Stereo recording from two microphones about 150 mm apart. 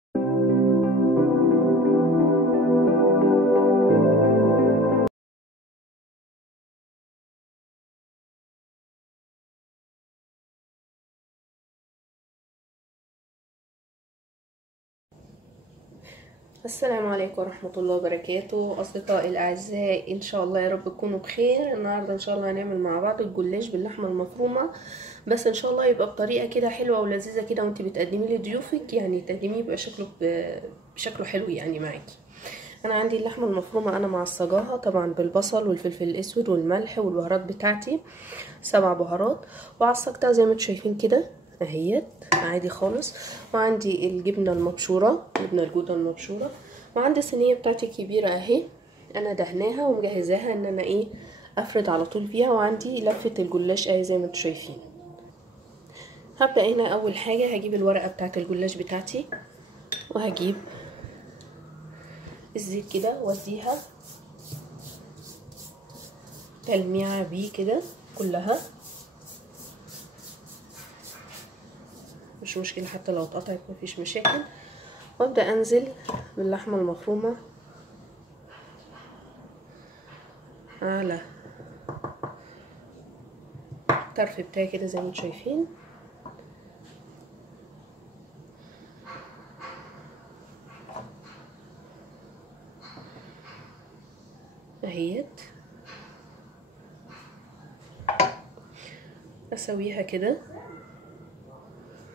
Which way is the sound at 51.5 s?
30° right (ahead or behind).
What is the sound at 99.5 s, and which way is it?
A woman's voice, 85° right.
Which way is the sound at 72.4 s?
70° right (ahead or behind).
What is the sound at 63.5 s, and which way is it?
Speech, 55° right (ahead or behind).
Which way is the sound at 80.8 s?
75° right (ahead or behind).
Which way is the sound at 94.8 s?
90° right.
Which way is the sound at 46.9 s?
45° right (ahead or behind).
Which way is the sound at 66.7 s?
65° right (ahead or behind).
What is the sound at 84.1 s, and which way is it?
Speech, 70° right (ahead or behind).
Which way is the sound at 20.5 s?
70° right (ahead or behind).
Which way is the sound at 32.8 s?
40° right (ahead or behind).